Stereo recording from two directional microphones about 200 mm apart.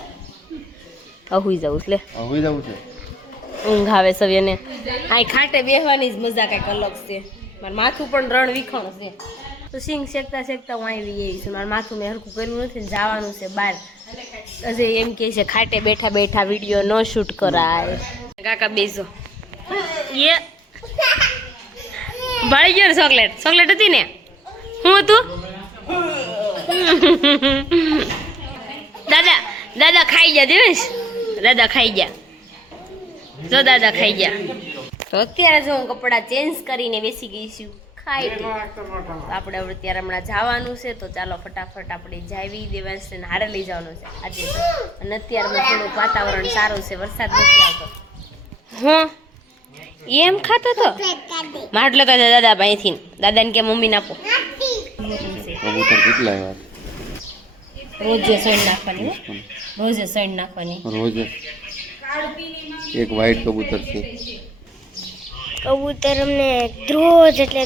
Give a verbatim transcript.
હુઈ જવું લે હુઈ જવું છે ઊંઘ આવે સવેને આ ખાટે બેહવાની જ મજા કઈક અલગ છે મારું માથું પણ રણ વિખણ છે તો સિંગ શેકતા શેકતા હું આવી એ છે મારું માથું મેં હરખું કર્યું નથી જવાનું છે બહાર હજી એમ કે છે ખાટે બેઠા બેઠા વિડીયો ન શૂટ કરાય કાકા બેસો એ ભાળી ગયો ચોકલેટ ચોકલેટ હતી ને શું હતું દાદા દાદા ખાઈ ગયા દેવેશ દાદા ખાઈ ગયા જો દાદા ખાઈ ગયા તો અત્યારે જો હું કપડાં ચેન્જ કરીને બેસી ગઈ છું ખાઈ આપણે હવે ત્યારે હમણાં જવાનું છે તો ચાલો ફટાફટ આપણે જાવી દેવાંશને હારે લઈ જવાનું છે આજે અને અત્યારમાં થોડુંક વાતાવરણ સારું છે વરસાદ નથી આવતો હા એમ ખાતો તો માટલો તો દાદા ભાઈથી દાદાને કે મમ્મીને આપો કબૂતર કેટલા વાર રોજે સૈન નાખવાની રોજે સૈન નાખવાની રોજે એક વ્હાઈટ કબૂતર છે કબૂતર અમને રોજ એટલે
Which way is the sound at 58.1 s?
40° right (ahead or behind).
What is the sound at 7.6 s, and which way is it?
Speech, 25° left (ahead or behind).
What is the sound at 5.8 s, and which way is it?
A woman's voice, 25° left (ahead or behind).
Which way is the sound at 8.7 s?
25° left (ahead or behind).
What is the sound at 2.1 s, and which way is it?
Speech, 25° left (ahead or behind).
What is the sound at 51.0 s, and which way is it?
A child's voice, 20° left (ahead or behind).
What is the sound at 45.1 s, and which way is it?
A woman's voice, 15° left (ahead or behind).